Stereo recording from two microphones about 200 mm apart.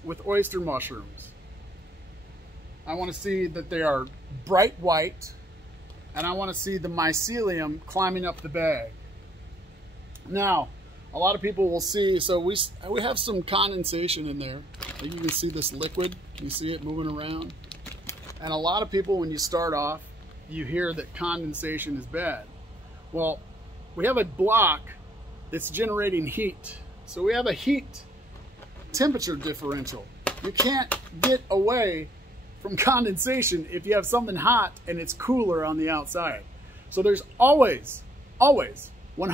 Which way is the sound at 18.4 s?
20° right (ahead or behind).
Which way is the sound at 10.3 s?
15° right (ahead or behind).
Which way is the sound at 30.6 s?
20° right (ahead or behind).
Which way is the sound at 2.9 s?
5° right (ahead or behind).